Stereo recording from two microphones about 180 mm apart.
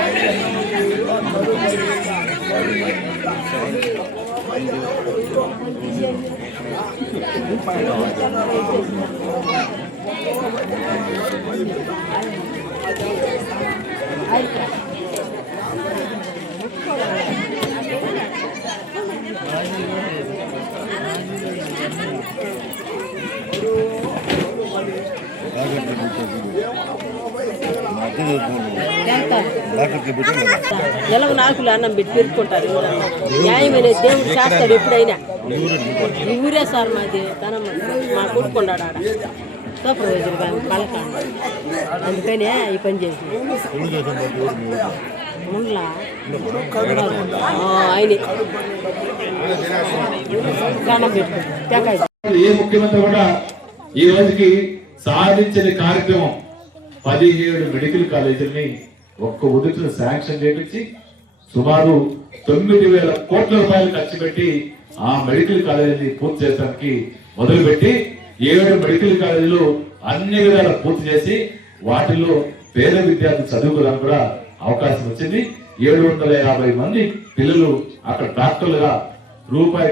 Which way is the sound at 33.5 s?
35° left (ahead or behind).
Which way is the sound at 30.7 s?
35° left (ahead or behind).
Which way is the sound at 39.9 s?
40° left (ahead or behind).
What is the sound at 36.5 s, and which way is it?
Speech, 35° left (ahead or behind).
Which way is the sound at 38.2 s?
35° left (ahead or behind).